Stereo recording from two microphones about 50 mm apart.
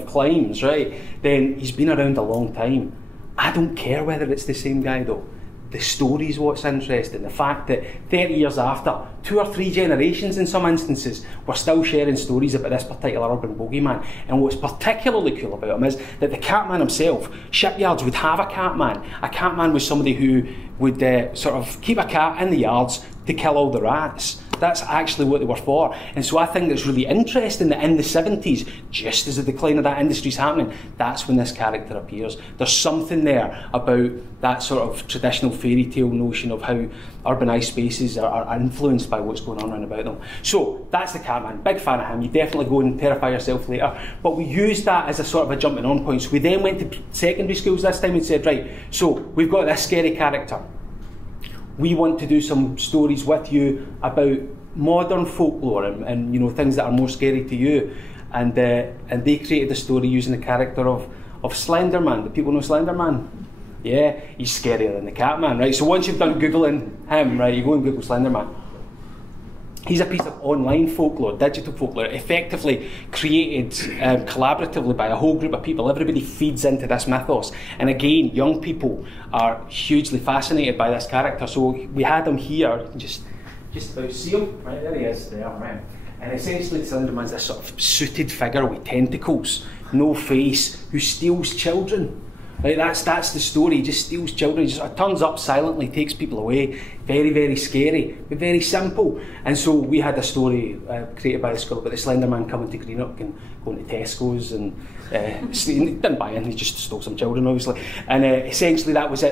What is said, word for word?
climbs, right, then he's been around a long time. I don't care whether it's the same guy though. The story's what's interesting. The fact that thirty years after, two or three generations in some instances, we're still sharing stories about this particular urban bogeyman. And what's particularly cool about him is that the Catman himself, shipyards would have a Catman. A Catman was somebody who would uh, sort of keep a cat in the yards to kill all the rats. That's actually what they were for. And so I think it's really interesting that in the seventies, just as the decline of that industry is happening, that's when this character appears. There's something there about that sort of traditional fairy tale notion of how urbanised spaces are, are influenced by what's going on around about them. So that's the Catman. Big fan of him. You definitely go and terrify yourself later. But we used that as a sort of a jumping on point. So we then went to secondary schools this time and said, right, so we've got this scary character. We want to do some stories with you about modern folklore and, and you know, things that are more scary to you. And uh, and they created a story using the character of, of Slenderman. Do people know Slenderman? Yeah, he's scarier than the Catman, right? So once you've done Googling him, right, you go and Google Slenderman. He's a piece of online folklore, digital folklore, effectively created um, collaboratively by a whole group of people. Everybody feeds into this mythos. And again, young people are hugely fascinated by this character. So we had him here, just, just about see him, right, there he is, there, right. And essentially Slenderman's this sort of suited figure with tentacles, no face, who steals children. Right, that's that's the story. He just steals children. He just turns up silently, takes people away. Very, very scary, but very simple. And so we had a story uh, created by the school about the Slenderman coming to Greenock and going to Tesco's and uh, he didn't buy in. He just stole some children, obviously. And uh, essentially that was it.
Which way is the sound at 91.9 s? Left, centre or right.
Left.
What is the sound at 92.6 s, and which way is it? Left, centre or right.
Speech, left.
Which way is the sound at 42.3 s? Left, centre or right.
Left.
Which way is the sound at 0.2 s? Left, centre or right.
Left.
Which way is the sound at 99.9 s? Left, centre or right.
Left.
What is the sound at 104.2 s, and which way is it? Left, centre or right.
Speech, centre.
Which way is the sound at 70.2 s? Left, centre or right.
Left.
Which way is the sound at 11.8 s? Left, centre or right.
Left.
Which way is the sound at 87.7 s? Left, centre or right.
Right.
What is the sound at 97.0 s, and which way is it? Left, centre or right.
A man's voice, left.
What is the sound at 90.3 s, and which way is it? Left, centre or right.
Speech, left.